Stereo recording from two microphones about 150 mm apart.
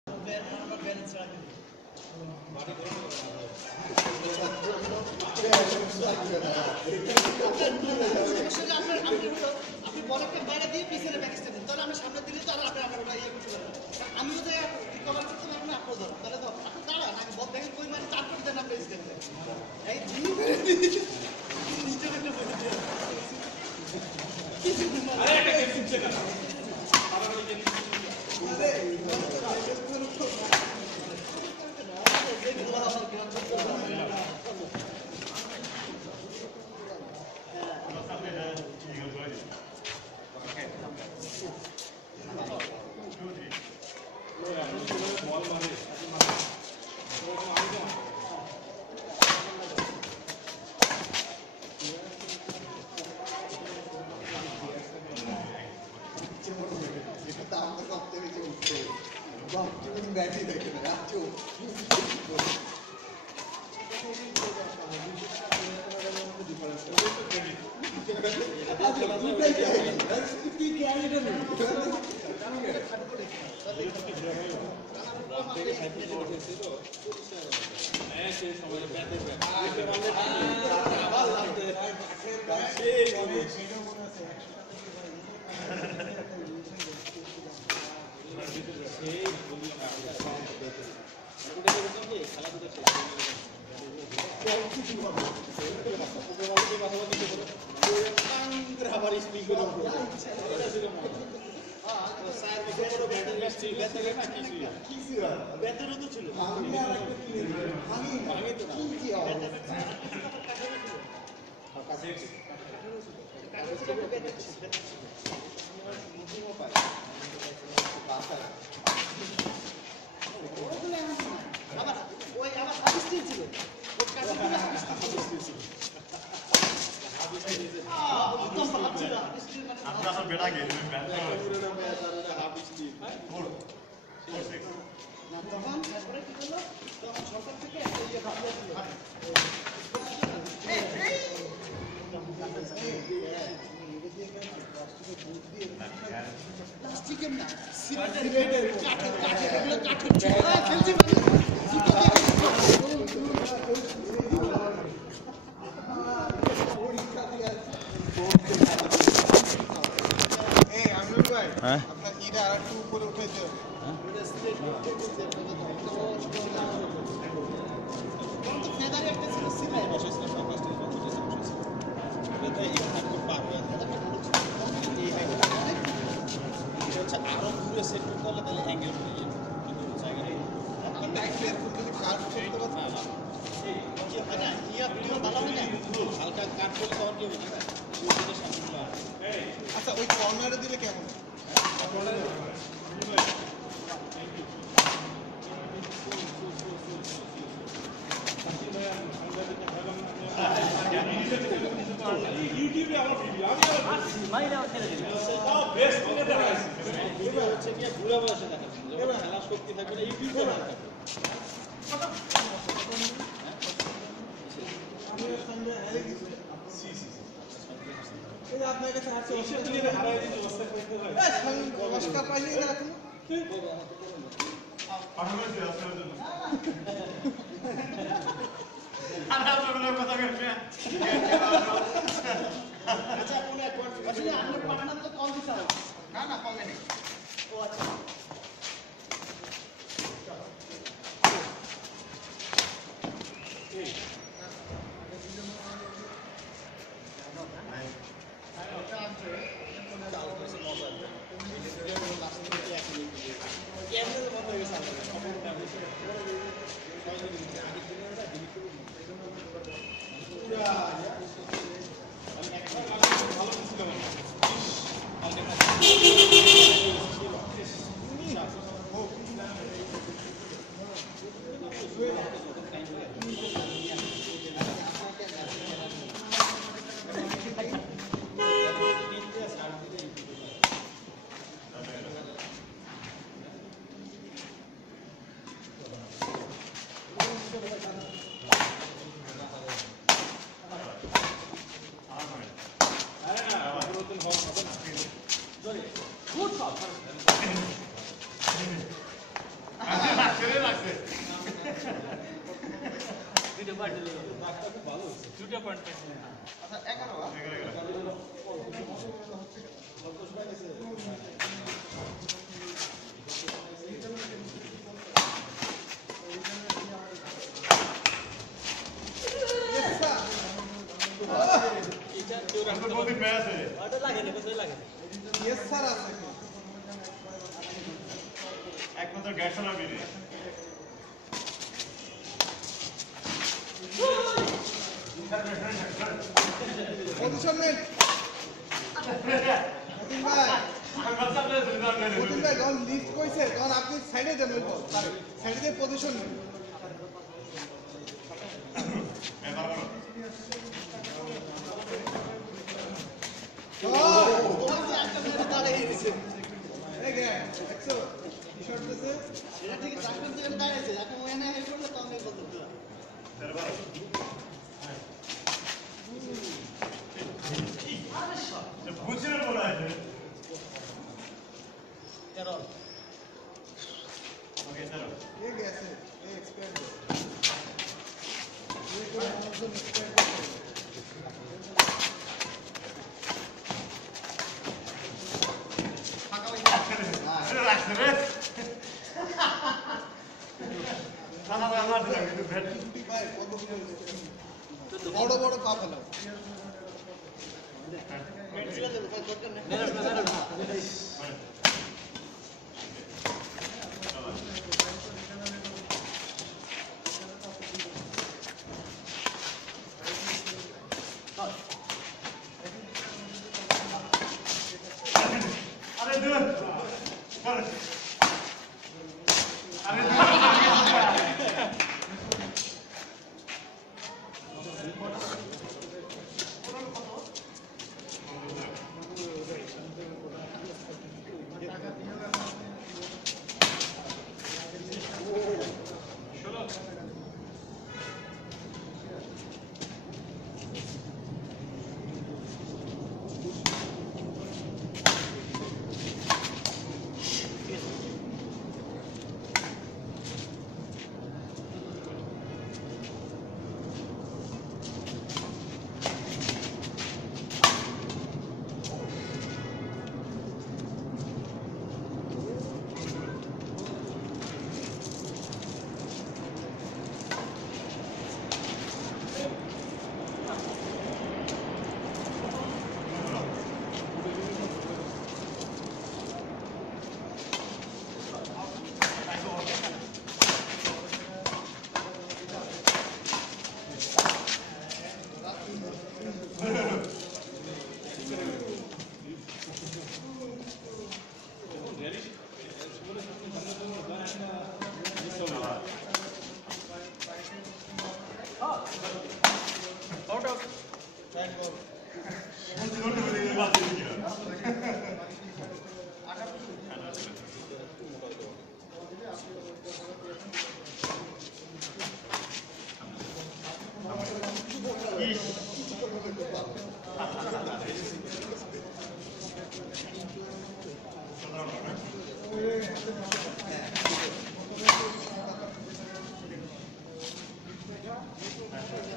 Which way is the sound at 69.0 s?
45° left (ahead or behind).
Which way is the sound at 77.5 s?
5° left (ahead or behind).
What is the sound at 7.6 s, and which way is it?
Speech, 45° left (ahead or behind).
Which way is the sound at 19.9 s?
45° left (ahead or behind).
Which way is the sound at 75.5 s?
40° left (ahead or behind).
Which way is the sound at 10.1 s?
45° left (ahead or behind).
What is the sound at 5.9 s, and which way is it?
Speech, 45° left (ahead or behind).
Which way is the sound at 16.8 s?
45° left (ahead or behind).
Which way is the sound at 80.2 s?
45° left (ahead or behind).